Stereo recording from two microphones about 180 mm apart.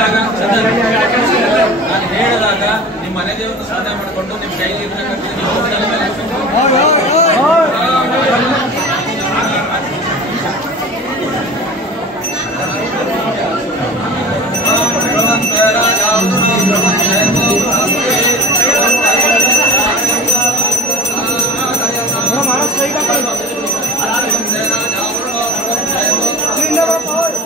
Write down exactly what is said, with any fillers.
ನಾನು ಹೇಳಿದಾಗ ನಿಮ್ಮ ಮನೆ ದೇವರ ಸಾಧನೆ ಮಾಡಿಕೊಂಡು ನಿಮ್ಮ ಕೈಲಿ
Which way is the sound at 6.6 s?
40° left (ahead or behind).